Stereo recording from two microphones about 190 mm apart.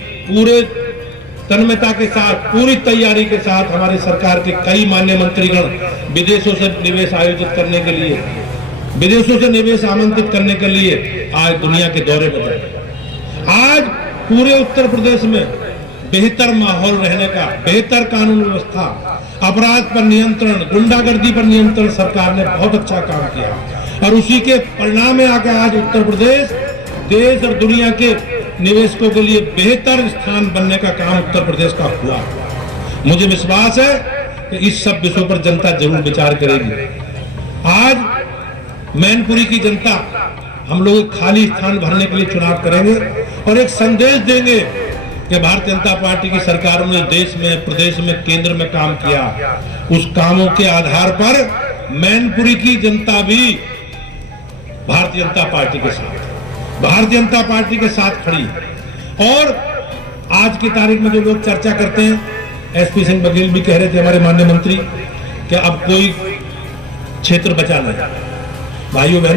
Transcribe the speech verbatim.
पूरे तन्मयता के साथ, पूरी तैयारी के साथ हमारे सरकार के कई मान्य मंत्रीगण विदेशों से निवेश आयोजित करने के लिए, विदेशों से निवेश आमंत्रित करने के लिए आज दुनिया के दौरे पर गए। आज पूरे उत्तर प्रदेश में बेहतर माहौल रहने का, बेहतर कानून व्यवस्था, अपराध पर नियंत्रण, गुंडागर्दी पर नियंत्रण सरकार ने बहुत अच्छा काम किया और उसी के परिणाम में आकर आज उत्तर प्रदेश देश और दुनिया के निवेशकों के लिए बेहतर स्थान बनने का काम उत्तर प्रदेश का हुआ। मुझे विश्वास है कि इस सब विषयों पर जनता जरूर विचार करेगी। आज मैनपुरी की जनता हम लोग खाली स्थान भरने के लिए चुनाव करेंगे और एक संदेश देंगे कि भारतीय जनता पार्टी की सरकार ने देश में, प्रदेश में, केंद्र में काम किया, उस कामों के आधार पर मैनपुरी की जनता भी भारतीय जनता पार्टी के साथ भारतीय जनता पार्टी के साथ खड़ी। और आज की तारीख में जो लोग चर्चा करते हैं, एसपी सिंह बघेल भी कह रहे थे हमारे माननीय मंत्री कि अब कोई क्षेत्र बचा नहीं। भाइयों बहनों,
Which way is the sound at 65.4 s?
65° left (ahead or behind).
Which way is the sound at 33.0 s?
65° left (ahead or behind).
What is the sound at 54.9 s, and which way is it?
A man's voice, 65° left (ahead or behind).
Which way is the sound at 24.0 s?
65° left (ahead or behind).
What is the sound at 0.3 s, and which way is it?
A man's voice, 65° left (ahead or behind).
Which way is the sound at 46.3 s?
65° left (ahead or behind).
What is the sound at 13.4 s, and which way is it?
A man's voice, 70° left (ahead or behind).